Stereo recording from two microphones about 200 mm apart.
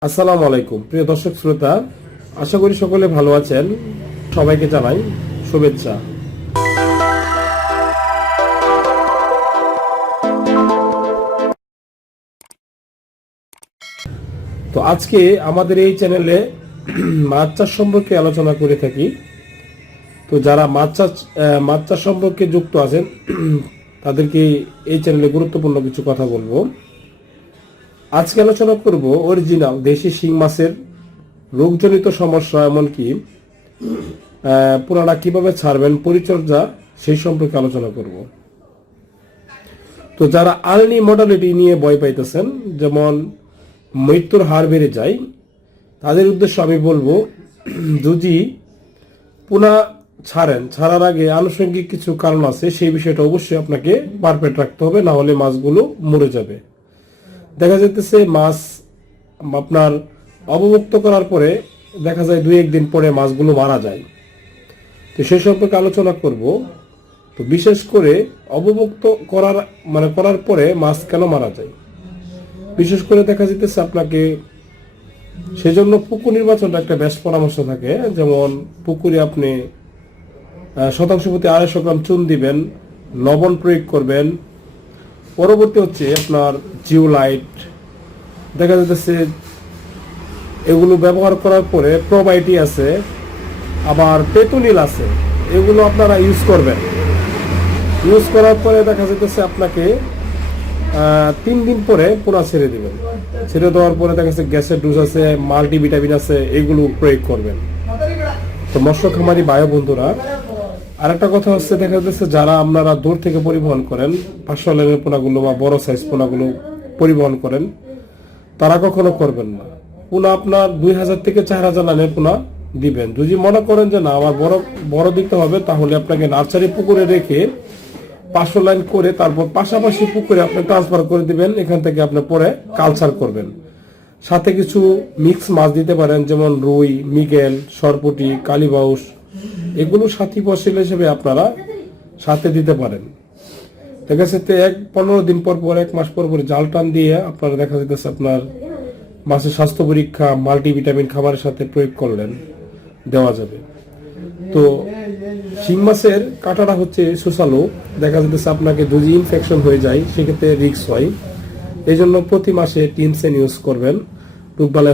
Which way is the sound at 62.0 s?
15° right (ahead or behind).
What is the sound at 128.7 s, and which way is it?
A man's voice, 10° right (ahead or behind).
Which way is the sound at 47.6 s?
15° right (ahead or behind).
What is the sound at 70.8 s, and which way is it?
Speech, 15° right (ahead or behind).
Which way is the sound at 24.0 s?
15° right (ahead or behind).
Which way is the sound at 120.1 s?
15° right (ahead or behind).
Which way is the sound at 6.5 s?
Centre (ahead or behind).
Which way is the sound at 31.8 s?
15° right (ahead or behind).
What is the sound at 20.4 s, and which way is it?
A man's voice, 10° right (ahead or behind).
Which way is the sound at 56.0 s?
15° right (ahead or behind).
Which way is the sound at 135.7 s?
15° right (ahead or behind).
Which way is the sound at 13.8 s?
Centre (ahead or behind).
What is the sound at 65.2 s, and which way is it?
Speech, 15° right (ahead or behind).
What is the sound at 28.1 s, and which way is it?
A man's voice, 15° right (ahead or behind).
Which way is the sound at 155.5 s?
10° right (ahead or behind).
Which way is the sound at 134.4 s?
15° right (ahead or behind).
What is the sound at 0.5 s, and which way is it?
A man's voice, 10° right (ahead or behind).